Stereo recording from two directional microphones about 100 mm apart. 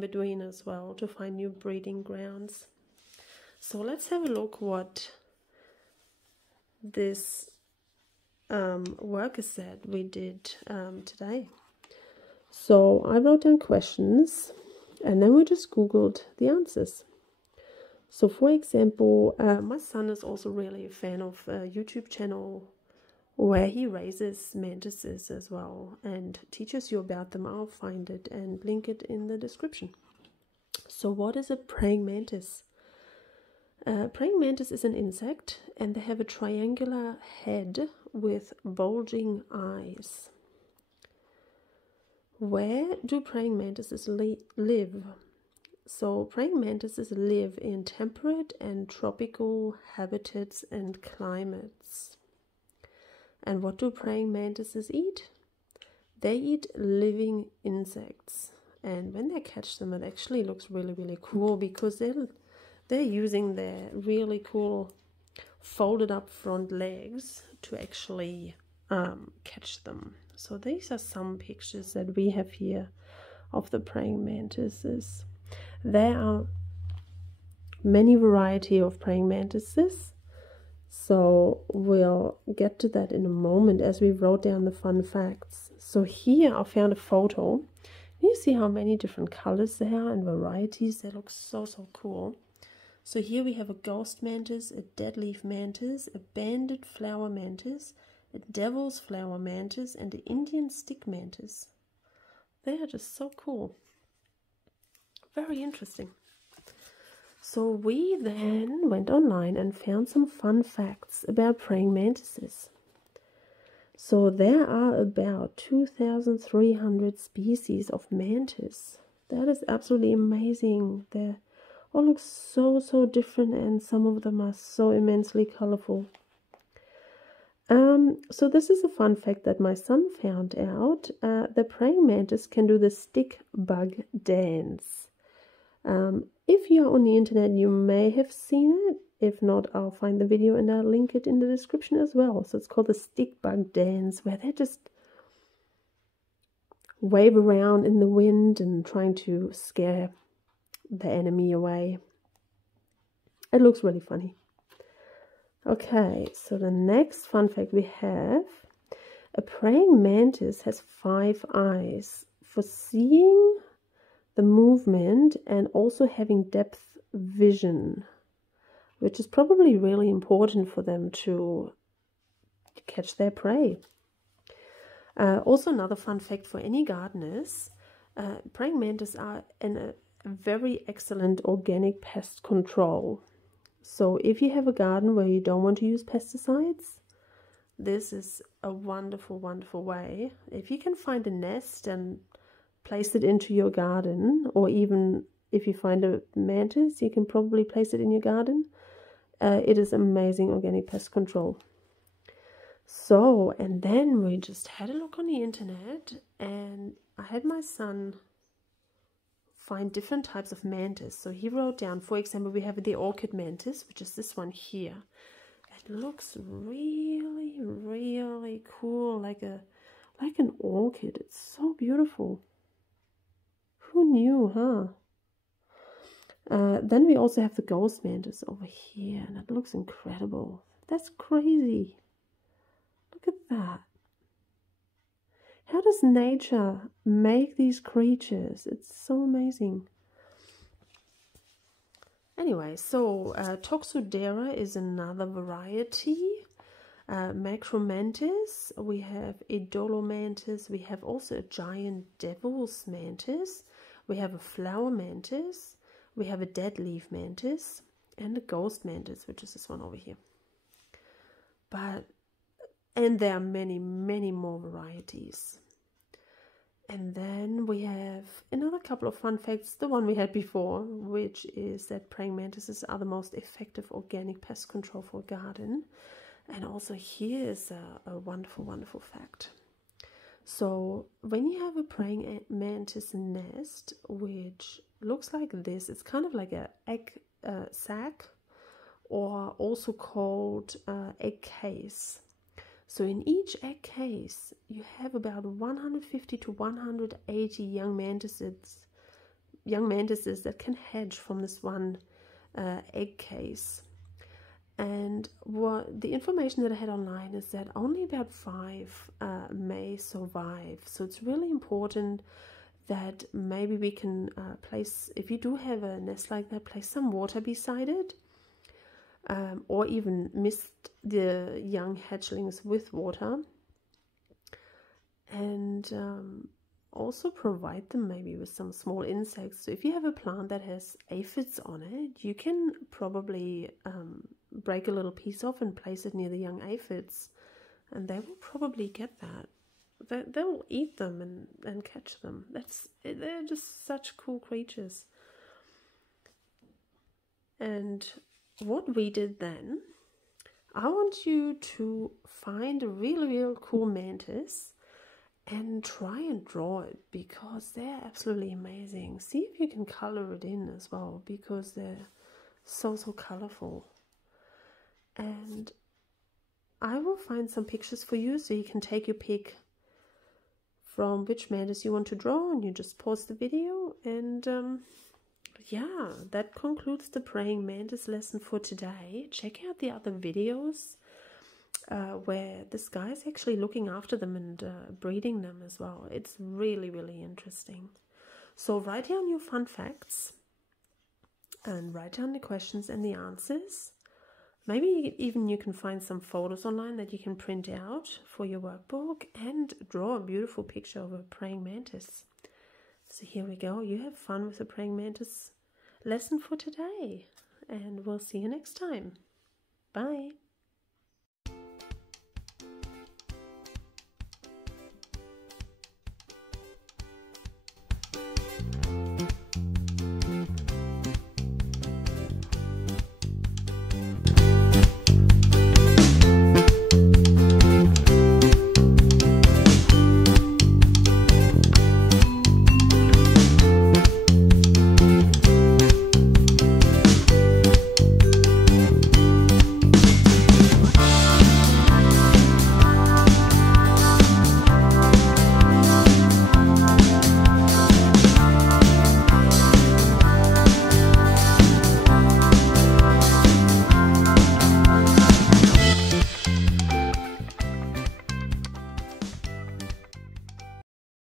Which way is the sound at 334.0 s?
35° left (ahead or behind).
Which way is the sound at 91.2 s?
10° left (ahead or behind).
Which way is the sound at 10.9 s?
35° left (ahead or behind).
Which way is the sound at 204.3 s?
5° left (ahead or behind).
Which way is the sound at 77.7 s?
45° left (ahead or behind).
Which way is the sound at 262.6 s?
30° left (ahead or behind).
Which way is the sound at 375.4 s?
15° left (ahead or behind).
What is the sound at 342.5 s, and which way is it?
Speech, 10° left (ahead or behind).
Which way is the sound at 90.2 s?
30° left (ahead or behind).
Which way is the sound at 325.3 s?
30° left (ahead or behind).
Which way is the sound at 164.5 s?
40° left (ahead or behind).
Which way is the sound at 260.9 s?
30° left (ahead or behind).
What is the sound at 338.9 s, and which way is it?
Speech, centre (ahead or behind).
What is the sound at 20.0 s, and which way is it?
Speech, 10° left (ahead or behind).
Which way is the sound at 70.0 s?
5° left (ahead or behind).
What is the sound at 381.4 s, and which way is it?
Speech, 35° left (ahead or behind).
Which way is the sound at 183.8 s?
30° left (ahead or behind).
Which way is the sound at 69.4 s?
Centre (ahead or behind).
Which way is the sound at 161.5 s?
30° left (ahead or behind).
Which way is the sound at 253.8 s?
30° left (ahead or behind).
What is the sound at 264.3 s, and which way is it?
Speech, 40° left (ahead or behind).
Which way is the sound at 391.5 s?
30° left (ahead or behind).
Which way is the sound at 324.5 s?
35° left (ahead or behind).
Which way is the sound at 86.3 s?
Centre (ahead or behind).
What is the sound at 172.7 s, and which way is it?
Speech, 25° left (ahead or behind).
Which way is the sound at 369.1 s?
35° left (ahead or behind).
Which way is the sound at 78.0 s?
25° left (ahead or behind).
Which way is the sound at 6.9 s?
20° left (ahead or behind).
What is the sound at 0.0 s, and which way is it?
Speech, centre (ahead or behind).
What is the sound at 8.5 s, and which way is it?
Speech, 25° left (ahead or behind).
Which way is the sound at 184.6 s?
30° left (ahead or behind).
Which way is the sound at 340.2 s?
15° left (ahead or behind).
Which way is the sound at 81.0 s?
50° left (ahead or behind).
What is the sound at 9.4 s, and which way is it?
Speech, 5° left (ahead or behind).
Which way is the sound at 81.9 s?
45° left (ahead or behind).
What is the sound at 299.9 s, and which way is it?
Speech, 30° left (ahead or behind).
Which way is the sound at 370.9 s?
50° left (ahead or behind).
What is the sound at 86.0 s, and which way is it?
Speech, 15° left (ahead or behind).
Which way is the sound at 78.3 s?
Centre (ahead or behind).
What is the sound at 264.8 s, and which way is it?
Speech, 30° left (ahead or behind).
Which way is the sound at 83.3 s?
60° left (ahead or behind).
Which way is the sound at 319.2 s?
35° left (ahead or behind).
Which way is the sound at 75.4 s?
10° left (ahead or behind).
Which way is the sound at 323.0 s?
30° left (ahead or behind).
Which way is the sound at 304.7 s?
35° left (ahead or behind).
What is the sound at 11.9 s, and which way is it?
Speech, 60° left (ahead or behind).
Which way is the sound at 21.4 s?
25° left (ahead or behind).